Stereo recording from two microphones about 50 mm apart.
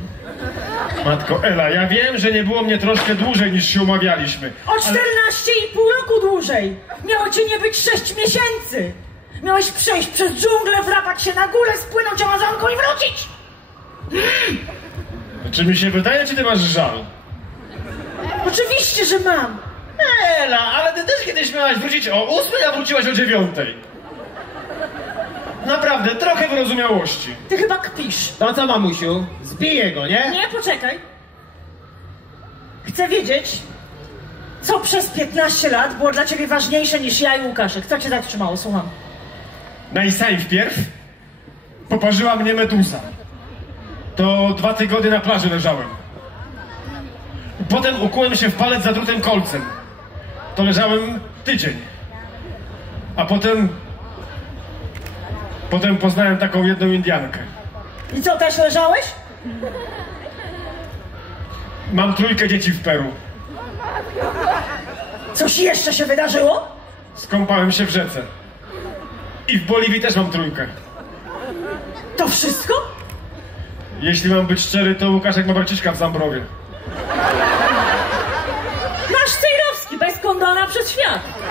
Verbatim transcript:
Matko Ela, ja wiem, że nie było mnie troszkę dłużej niż się umawialiśmy. O czternaście i pół ale... roku dłużej. Miało ci nie być sześć miesięcy. Miałeś przejść przez dżunglę, wrapać się na górę, spłynąć Amazonką i wrócić. Czy mi się wydaje, czy ty masz żal? Oczywiście, że mam. Ela, ale ty też kiedyś miałaś wrócić o ósmej, a wróciłaś o dziewiątej. Naprawdę, trochę wyrozumiałości. Ty chyba kpisz. To co, mamusiu? Zbiję go, nie? Nie, poczekaj. Chcę wiedzieć, co przez piętnaście lat było dla ciebie ważniejsze niż ja i Łukaszek. Co cię zatrzymało? Słucham. Najpierw poparzyła mnie meduza. To dwa tygodnie na plaży leżałem. Potem ukułem się w palec zatrutym kolcem. To leżałem tydzień. A potem... Potem poznałem taką jedną Indiankę. I co, też leżałeś? Mam trójkę dzieci w Peru. Coś jeszcze się wydarzyło? Skąpałem się w rzece. I w Boliwii też mam trójkę. To wszystko? Jeśli mam być szczery, to Łukaszek ma braciszka w Zambrowie. Nasz Cejrowski, bez kondona przez świat.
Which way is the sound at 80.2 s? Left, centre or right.
Left.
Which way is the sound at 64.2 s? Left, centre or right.
Centre.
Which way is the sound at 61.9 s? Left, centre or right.
Left.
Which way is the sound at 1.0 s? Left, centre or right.
Left.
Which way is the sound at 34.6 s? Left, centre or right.
Left.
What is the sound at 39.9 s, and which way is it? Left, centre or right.
Speech, left.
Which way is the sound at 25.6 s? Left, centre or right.
Left.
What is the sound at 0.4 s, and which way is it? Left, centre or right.
Chatter, left.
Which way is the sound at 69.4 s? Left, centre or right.
Left.